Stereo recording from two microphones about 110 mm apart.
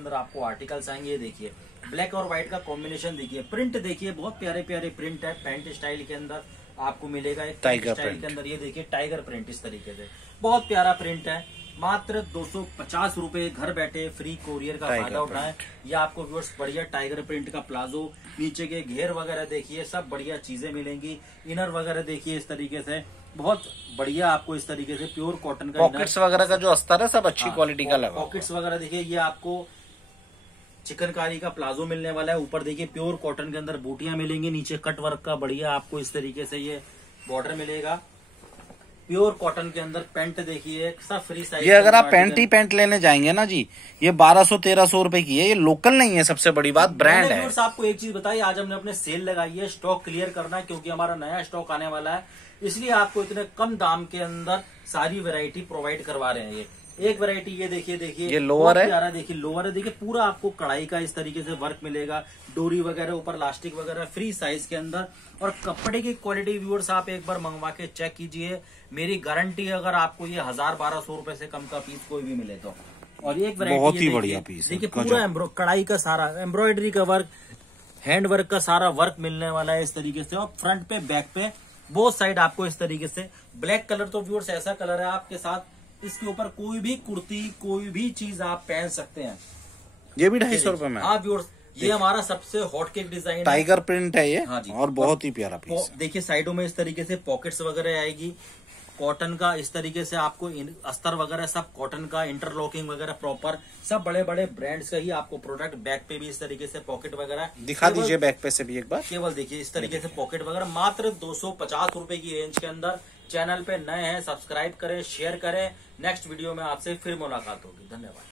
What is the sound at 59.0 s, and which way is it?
Speech, 20° left (ahead or behind).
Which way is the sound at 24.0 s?
30° left (ahead or behind).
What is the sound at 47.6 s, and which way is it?
Speech, 45° left (ahead or behind).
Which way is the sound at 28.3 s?
35° left (ahead or behind).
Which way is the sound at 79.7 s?
35° right (ahead or behind).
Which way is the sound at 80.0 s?
60° right (ahead or behind).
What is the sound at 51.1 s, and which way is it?
Speech, 45° left (ahead or behind).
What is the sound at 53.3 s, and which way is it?
Speech, 40° left (ahead or behind).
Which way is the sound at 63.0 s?
Centre (ahead or behind).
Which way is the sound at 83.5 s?
Centre (ahead or behind).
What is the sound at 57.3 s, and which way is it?
Speech, 50° left (ahead or behind).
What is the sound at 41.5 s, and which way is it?
Speech, 10° left (ahead or behind).